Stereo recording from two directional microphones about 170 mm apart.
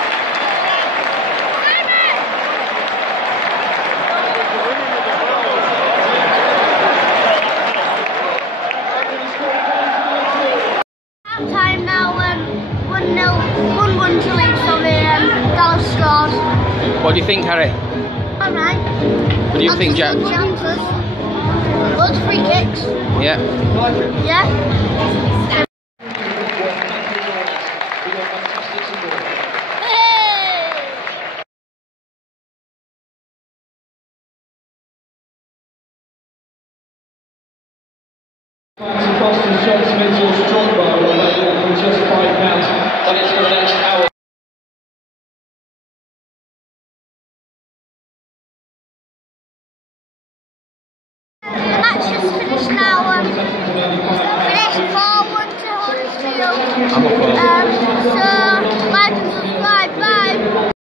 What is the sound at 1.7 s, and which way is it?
Run, 50° right (ahead or behind).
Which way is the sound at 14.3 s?
5° left (ahead or behind).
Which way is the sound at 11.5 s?
5° left (ahead or behind).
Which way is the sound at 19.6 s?
Centre (ahead or behind).